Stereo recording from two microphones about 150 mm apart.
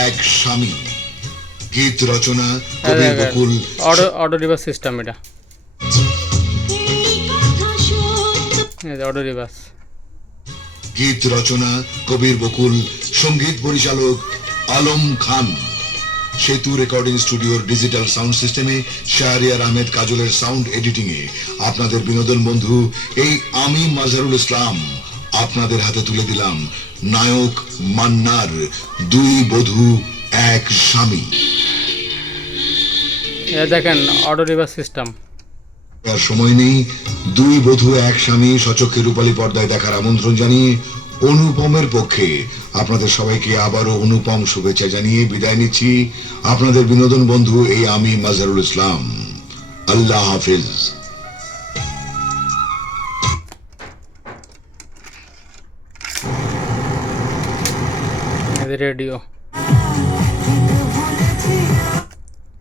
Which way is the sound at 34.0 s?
25° left (ahead or behind).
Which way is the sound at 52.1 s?
30° left (ahead or behind).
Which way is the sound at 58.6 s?
5° left (ahead or behind).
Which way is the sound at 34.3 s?
10° left (ahead or behind).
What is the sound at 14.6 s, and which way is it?
Music, 25° left (ahead or behind).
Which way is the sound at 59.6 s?
30° left (ahead or behind).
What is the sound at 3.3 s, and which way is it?
Speech, 25° left (ahead or behind).